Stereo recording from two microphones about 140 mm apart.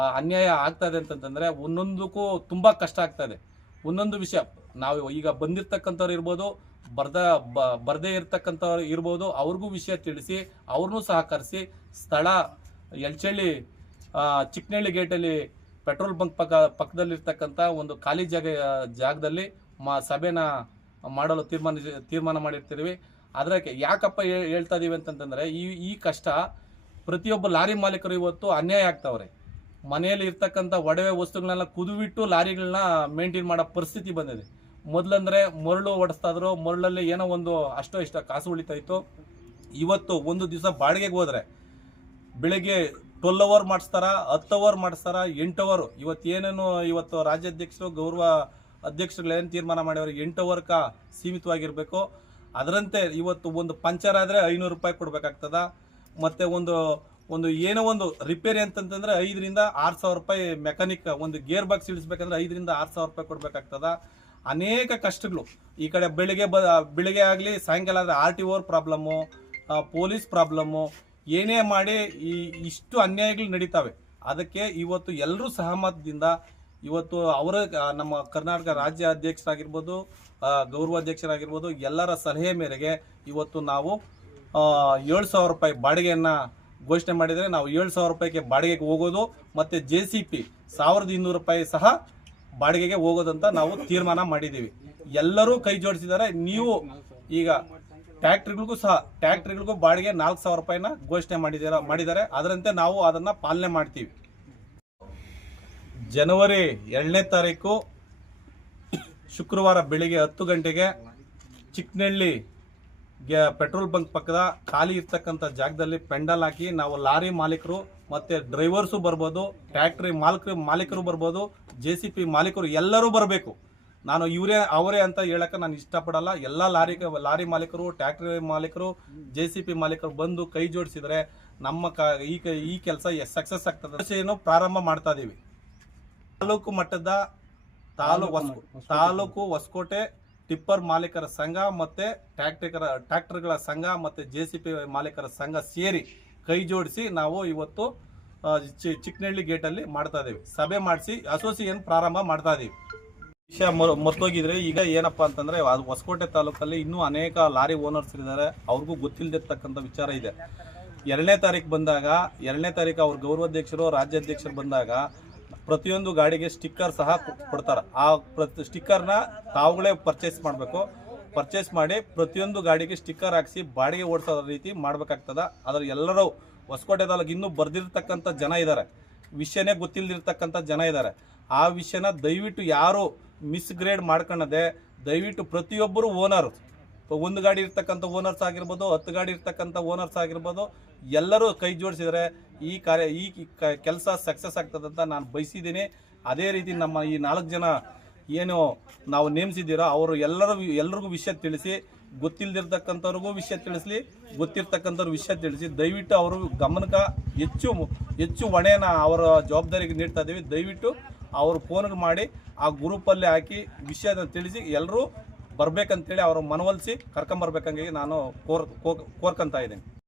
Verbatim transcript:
ಅನ್ಯಾಯ ಆಗ್ತದೆ ಅಂತಂತಂದರೆ ಒಂದೊಂದಕ್ಕೂ ತುಂಬ ಕಷ್ಟ ಆಗ್ತದೆ. ಒಂದೊಂದು ವಿಷಯ ನಾವು ಈಗ ಬಂದಿರ್ತಕ್ಕಂಥವ್ರು ಇರ್ಬೋದು, ಬರ್ದ ಬರದೇ ಇರ್ತಕ್ಕಂಥವ್ರು ಇರ್ಬೋದು, ಅವ್ರಿಗೂ ವಿಷಯ ತಿಳಿಸಿ ಅವ್ರನ್ನೂ ಸಹಕರಿಸಿ ಸ್ಥಳ ಎಲ್ಚಳ್ಳಿ ಚಿಕ್ಕನಹಳ್ಳಿ ಗೇಟಲ್ಲಿ ಪೆಟ್ರೋಲ್ ಬಂಕ್ ಪಕ್ಕ ಪಕ್ಕದಲ್ಲಿರ್ತಕ್ಕಂಥ ಒಂದು ಖಾಲಿ ಜಾಗ ಜಾಗದಲ್ಲಿ ಮಾ ಸಭೆನ ಮಾಡಲು ತೀರ್ಮಾನ ತೀರ್ಮಾನ ಮಾಡಿರ್ತೀವಿ. ಅದಕ್ಕೆ ಯಾಕಪ್ಪ ಹೇಳ್ತಾ ಇದೀವಿ ಅಂತಂತಂದರೆ ಈ ಈ ಕಷ್ಟ ಪ್ರತಿಯೊಬ್ಬ ಲಾರಿ ಮಾಲೀಕರು ಇವತ್ತು ಅನ್ಯಾಯ ಆಗ್ತಾವ್ರೆ. ಮನೆಯಲ್ಲಿ ಇರ್ತಕ್ಕಂಥ ಒಡವೆ ವಸ್ತುಗಳನ್ನೆಲ್ಲ ಕುದುಬಿಟ್ಟು ಲಾರಿಗಳನ್ನ ಮೇಂಟೈನ್ ಮಾಡೋ ಪರಿಸ್ಥಿತಿ ಬಂದಿದೆ. ಮೊದಲಂದರೆ ಮರಳು ಓಡಿಸ್ತಾ ಇದ್ರು, ಮರಳಲ್ಲಿ ಏನೋ ಒಂದು ಅಷ್ಟೋ ಇಷ್ಟ ಕಾಸು ಉಳಿತಾ ಇತ್ತು. ಇವತ್ತು ಒಂದು ದಿವಸ ಬಾಡಿಗೆಗೆ ಹೋದರೆ ಬೆಳಗ್ಗೆ ಟ್ವೆಲ್ ಅವರ್ ಮಾಡಿಸ್ತಾರ, ಹತ್ತು ಅವರ್ ಮಾಡಿಸ್ತಾರ, ಎಂಟು ಅವರು. ಇವತ್ತು ಏನೇನು ಇವತ್ತು ರಾಜ್ಯಾಧ್ಯಕ್ಷರು ಗೌರವ ಅಧ್ಯಕ್ಷರುಗಳು ಏನು ತೀರ್ಮಾನ ಮಾಡ್ಯವ್ರು ಎಂಟು ಅವರ್ಕ ಸೀಮಿತವಾಗಿರಬೇಕು. ಅದರಂತೆ ಇವತ್ತು ಒಂದು ಪಂಚರ್ ಆದರೆ ಐನೂರು ರೂಪಾಯಿ ಕೊಡಬೇಕಾಗ್ತದ. ಮತ್ತು ಒಂದು ಒಂದು ಏನೋ ಒಂದು ರಿಪೇರಿ ಅಂತಂತಂದರೆ ಐದರಿಂದ ಆರು ಸಾವಿರ ರೂಪಾಯಿ ಮೆಕ್ಯಾನಿಕ್ ಒಂದು ಗೇರ್ ಬಾಕ್ಸ್ ಇಳಿಸ್ಬೇಕಂದ್ರೆ ಐದರಿಂದ ಆರು ಸಾವಿರ ರೂಪಾಯಿ ಕೊಡಬೇಕಾಗ್ತದ. ಅನೇಕ ಕಷ್ಟಗಳು ಈ ಕಡೆ ಬೆಳಿಗ್ಗೆ ಬ ಬೆಳಿಗ್ಗೆ ಆಗಲಿ ಸಾಯಂಕಾಲ ಆದರೆ R T or problem, police problem, ಏನೇ ಮಾಡಿ ಈ ಇಷ್ಟು ಅನ್ಯಾಯಗಳು ನಡೀತಾವೆ. ಅದಕ್ಕೆ ಇವತ್ತು ಎಲ್ಲರೂ ಸಹಮತದಿಂದ ಇವತ್ತು ಅವರ ನಮ್ಮ ಕರ್ನಾಟಕ ರಾಜ್ಯ ಅಧ್ಯಕ್ಷರಾಗಿರ್ಬೋದು, ಗೌರವಾಧ್ಯಕ್ಷರಾಗಿರ್ಬೋದು ಎಲ್ಲರ ಸಲಹೆ ಮೇರೆಗೆ ಇವತ್ತು ನಾವು ಏಳು ಸಾವಿರ ರೂಪಾಯಿ ಬಾಡಿಗೆಯನ್ನು ಘೋಷಣೆ ಮಾಡಿದರೆ ನಾವು ಏಳು ಸಾವಿರ ರೂಪಾಯಿಗೆ ಬಾಡಿಗೆಗೆ ಹೋಗೋದು ಮತ್ತು ಜೆ ಸಿ ಪಿ ಸಾವಿರದ ಇನ್ನೂರು ರೂಪಾಯಿ ಸಹ ಬಾಡಿಗೆಗೆ ಹೋಗೋದಂತ ನಾವು ತೀರ್ಮಾನ ಮಾಡಿದ್ದೀವಿ. ಎಲ್ಲರೂ ಕೈ ಜೋಡಿಸಿದ್ದಾರೆ. ನೀವು ಈಗ ಟ್ಯಾಕ್ಟ್ರಿಗಳಿಗೂ ಸಹ ಟ್ಯಾಕ್ಟ್ರಿಗಳಿಗೂ ಬಾಡಿಗೆ ನಾಲ್ಕು ಸಾವಿರ ರೂಪಾಯಿನ ಘೋಷಣೆ ಮಾಡಿದಾರ ಮಾಡಿದ್ದಾರೆ ಅದರಂತೆ ನಾವು ಅದನ್ನು ಪಾಲನೆ ಮಾಡ್ತೀವಿ. ಜನವರಿ ಎರಡನೇ ತಾರೀಕು ಶುಕ್ರವಾರ ಬೆಳಿಗ್ಗೆ ಹತ್ತು ಗಂಟೆಗೆ ಚಿಕ್ಕನಹಳ್ಳಿ ಪೆಟ್ರೋಲ್ ಬಂಕ್ ಪಕ್ಕದ ಖಾಲಿ ಇರ್ತಕ್ಕಂಥ ಜಾಗದಲ್ಲಿ ಪೆಂಡಲ್ ಹಾಕಿ ನಾವು ಲಾರಿ ಮಾಲೀಕರು ಮತ್ತು ಡ್ರೈವರ್ಸು ಬರ್ಬೋದು, ಟ್ಯಾಕ್ಟ್ರಿ ಮಾಲೀಕರು ಮಾಲೀಕರು ಬರ್ಬೋದು, ಜೆ ಸಿ ಪಿ ಮಾಲೀಕರು ಎಲ್ಲರೂ ಬರಬೇಕು. ನಾನು ಇವರೇ ಅವರೇ ಅಂತ ಹೇಳಕ್ಕೆ ನಾನು ಇಷ್ಟಪಡಲ್ಲ. ಎಲ್ಲ ಲಾರಿ ಲಾರಿ ಮಾಲೀಕರು, ಟ್ಯಾಕ್ಟ್ರಿ ಮಾಲೀಕರು, ಜೆ ಸಿ ಪಿ ಮಾಲೀಕರು ಬಂದು ಕೈ ಜೋಡಿಸಿದರೆ ನಮ್ಮ ಕ ಈ ಈ ಕೆಲಸ ಸಕ್ಸಸ್ ಆಗ್ತದೆ. ಏನು ಪ್ರಾರಂಭ ಮಾಡ್ತಾ ಇದ್ದೀವಿ. ತಾಲೂಕು ಮಟ್ಟದ ತಾಲೂಕು ತಾಲೂಕು ಹೊಸಕೋಟೆ ಟಿಪ್ಪರ್ ಮಾಲೀಕರ ಸಂಘ ಮತ್ತು ಟ್ಯಾಕ್ಟ್ರಿಕರ ಟ್ಯಾಕ್ಟರ್ಗಳ ಸಂಘ ಮತ್ತು ಜೆ ಸಿ ಪಿ ಮಾಲೀಕರ ಸಂಘ ಸೇರಿ ಕೈ ಜೋಡಿಸಿ ನಾವು ಇವತ್ತು ಚಿಕ್ಕನಹಳ್ಳಿ ಗೇಟಲ್ಲಿ ಮಾಡ್ತಾ ಇದ್ದೀವಿ. ಸಭೆ ಮಾಡಿಸಿ ಅಸೋಸಿಯೇಷನ್ ಪ್ರಾರಂಭ ಮಾಡ್ತಾ ಇದ್ದೀವಿ. ವಿಷಯ ಮರ್ತೋಗಿದ್ರೆ ಈಗ ಏನಪ್ಪ ಅಂತಂದರೆ ಅದು ಹೊಸಕೋಟೆ ತಾಲೂಕಲ್ಲಿ ಇನ್ನೂ ಅನೇಕ ಲಾರಿ ಓನರ್ಸ್ ಇದ್ದಾರೆ, ಅವ್ರಿಗೂ ಗೊತ್ತಿಲ್ಲದಿರ್ತಕ್ಕಂಥ ವಿಚಾರ ಇದೆ. ಎರಡನೇ ತಾರೀಕು ಬಂದಾಗ ಎರಡನೇ ತಾರೀಕು ಅವ್ರ ಗೌರವಾಧ್ಯಕ್ಷರು ರಾಜ್ಯಾಧ್ಯಕ್ಷರು ಬಂದಾಗ ಪ್ರತಿಯೊಂದು ಗಾಡಿಗೆ ಸ್ಟಿಕ್ಕರ್ ಸಹ ಕೊಡ್ತಾರೆ. ಆ ಪ್ರತಿ ಸ್ಟಿಕ್ಕರ್ನ ತಾವುಗಳೇ ಪರ್ಚೇಸ್ ಮಾಡಬೇಕು. ಪರ್ಚೇಸ್ ಮಾಡಿ ಪ್ರತಿಯೊಂದು ಗಾಡಿಗೆ ಸ್ಟಿಕ್ಕರ್ ಹಾಕಿಸಿ ಬಾಡಿಗೆ ಓಡಿಸೋ ರೀತಿ ಮಾಡಬೇಕಾಗ್ತದೆ. ಅದ್ರ ಎಲ್ಲರೂ ಹೊಸಕೋಟೆ ತಾಲೂಕು ಇನ್ನೂ ಬರ್ದಿರ್ತಕ್ಕಂಥ ಜನ ಇದ್ದಾರೆ, ವಿಷಯನೇ ಗೊತ್ತಿಲ್ಲದಿರ್ತಕ್ಕಂಥ ಜನ ಇದ್ದಾರೆ. ಆ ವಿಷಯನ ದಯವಿಟ್ಟು ಯಾರು ಮಿಸ್ಗ್ರೇಡ್ ಮಾಡ್ಕೊಳ್ಳದೆ ದಯವಿಟ್ಟು ಪ್ರತಿಯೊಬ್ಬರು ಓನರ್, ಒಂದು ಗಾಡಿ ಇರ್ತಕ್ಕಂಥ ಓನರ್ಸ್ ಆಗಿರ್ಬೋದು, ಹತ್ತು ಗಾಡಿ ಇರ್ತಕ್ಕಂಥ ಓನರ್ಸ್ ಆಗಿರ್ಬೋದು, ಎಲ್ಲರೂ ಕೈ ಜೋಡಿಸಿದರೆ ಈ ಕಾರ್ಯ ಈ ಕೆಲಸ ಸಕ್ಸಸ್ ಆಗ್ತದಂತ ನಾನು ಬಯಸಿದ್ದೀನಿ. ಅದೇ ರೀತಿ ನಮ್ಮ ಈ ನಾಲ್ಕು ಜನ ಏನು ನಾವು ನೇಮಿಸಿದ್ದೀರೋ ಅವರು ಎಲ್ಲರೂ ಎಲ್ಲರಿಗೂ ವಿಷಯ ತಿಳಿಸಿ, ಗೊತ್ತಿಲ್ಲದಿರ್ತಕ್ಕಂಥವ್ರಿಗೂ ವಿಷಯ ತಿಳಿಸಲಿ, ಗೊತ್ತಿರ್ತಕ್ಕಂಥವ್ರು ವಿಷಯ ತಿಳಿಸಿ ದಯವಿಟ್ಟು ಅವರು ಗಮನಕ್ಕೆ ಹೆಚ್ಚು ಹೆಚ್ಚು ಹೊಣೆನ ಅವರ ಜವಾಬ್ದಾರಿಗೆ ನೀಡ್ತಾ ಇದ್ದೀವಿ. ದಯವಿಟ್ಟು ಅವರು ಫೋನ್ಗೆ ಮಾಡಿ ಆ ಗ್ರೂಪಲ್ಲಿ ಹಾಕಿ ವಿಷಯನ ತಿಳಿಸಿ ಎಲ್ಲರೂ ಬರ್ಬೇಕಂತೇಳಿ ಅವರು ಮನವೊಲಿಸಿ ಕರ್ಕೊಂಬರ್ಬೇಕಂಗೆ ನಾನು ಕೋರ್ ಕೋರ್ಕೊಂತ ಇದ್ದೀನಿ.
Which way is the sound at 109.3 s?
35° left (ahead or behind).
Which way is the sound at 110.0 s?
35° left (ahead or behind).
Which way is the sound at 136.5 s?
40° left (ahead or behind).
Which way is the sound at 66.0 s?
40° left (ahead or behind).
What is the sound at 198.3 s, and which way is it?
A man's voice, 35° left (ahead or behind).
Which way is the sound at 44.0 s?
35° left (ahead or behind).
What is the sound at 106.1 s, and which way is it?
Speech, 40° left (ahead or behind).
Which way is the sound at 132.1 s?
40° left (ahead or behind).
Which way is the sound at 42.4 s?
35° left (ahead or behind).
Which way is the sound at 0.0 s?
35° left (ahead or behind).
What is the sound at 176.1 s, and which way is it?
A man's voice, 35° left (ahead or behind).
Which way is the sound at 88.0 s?
35° left (ahead or behind).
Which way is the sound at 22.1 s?
35° left (ahead or behind).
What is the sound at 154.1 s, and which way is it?
A man's voice, 35° left (ahead or behind).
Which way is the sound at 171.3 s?
35° left (ahead or behind).